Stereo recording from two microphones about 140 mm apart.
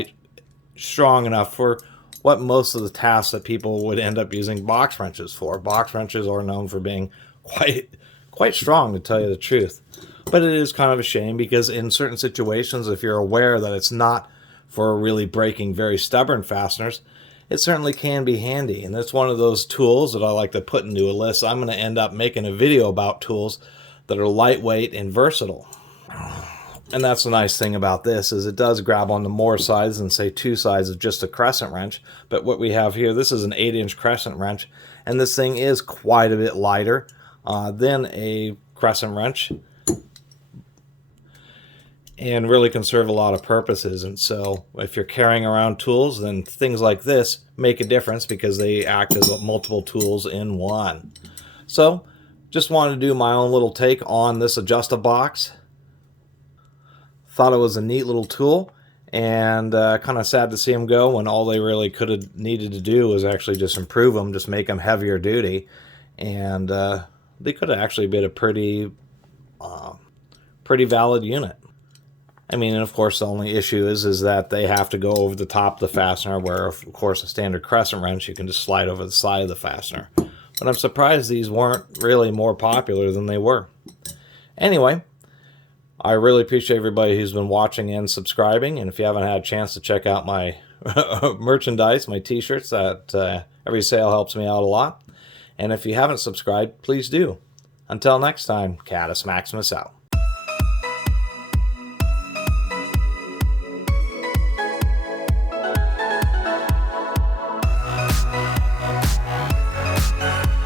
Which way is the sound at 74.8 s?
55° left (ahead or behind).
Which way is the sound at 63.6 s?
25° left (ahead or behind).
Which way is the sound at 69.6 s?
40° left (ahead or behind).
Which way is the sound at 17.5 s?
30° left (ahead or behind).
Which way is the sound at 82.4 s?
55° left (ahead or behind).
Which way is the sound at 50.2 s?
40° left (ahead or behind).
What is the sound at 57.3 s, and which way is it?
Speech, 30° left (ahead or behind).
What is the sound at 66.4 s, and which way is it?
Speech, 30° left (ahead or behind).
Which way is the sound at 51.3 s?
40° left (ahead or behind).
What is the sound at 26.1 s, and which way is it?
Grunt, 35° left (ahead or behind).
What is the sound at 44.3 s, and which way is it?
Speech, 40° left (ahead or behind).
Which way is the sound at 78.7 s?
35° left (ahead or behind).